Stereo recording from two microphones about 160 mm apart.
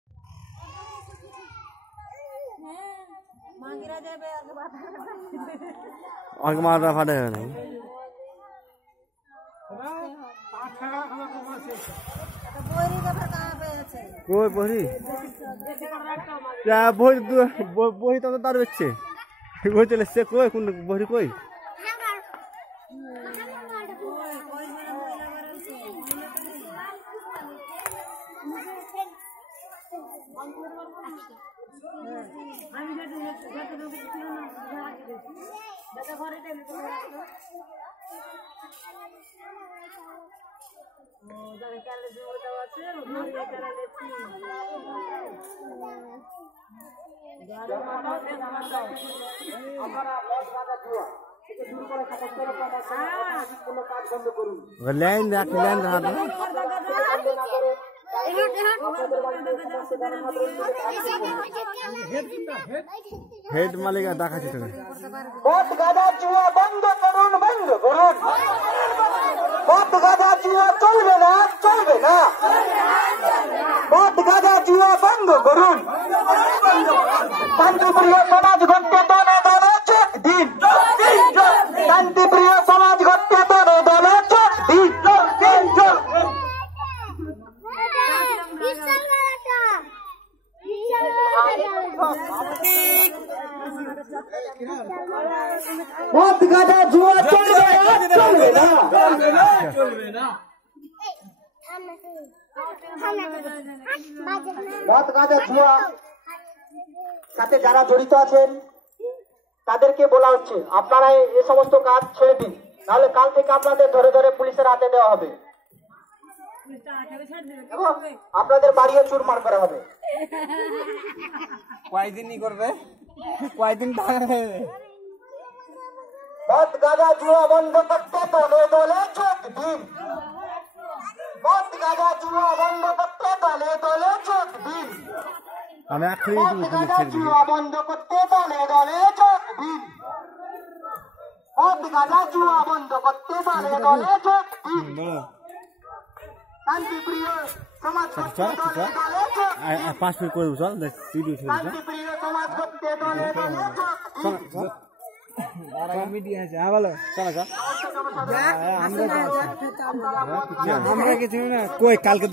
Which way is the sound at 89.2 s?
50° left (ahead or behind).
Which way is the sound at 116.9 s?
60° right (ahead or behind).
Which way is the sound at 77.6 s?
20° left (ahead or behind).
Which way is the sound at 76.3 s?
20° left (ahead or behind).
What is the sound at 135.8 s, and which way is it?
Speech, 15° right (ahead or behind).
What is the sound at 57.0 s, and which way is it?
Chatter, 15° right (ahead or behind).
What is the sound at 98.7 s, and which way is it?
Speech, 75° right (ahead or behind).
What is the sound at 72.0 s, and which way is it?
Snicker, 20° left (ahead or behind).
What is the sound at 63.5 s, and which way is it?
Speech, 25° left (ahead or behind).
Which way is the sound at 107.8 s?
35° right (ahead or behind).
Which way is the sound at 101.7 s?
25° left (ahead or behind).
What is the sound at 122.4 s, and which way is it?
Speech, 20° right (ahead or behind).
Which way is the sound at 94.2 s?
85° right.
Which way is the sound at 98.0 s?
45° right (ahead or behind).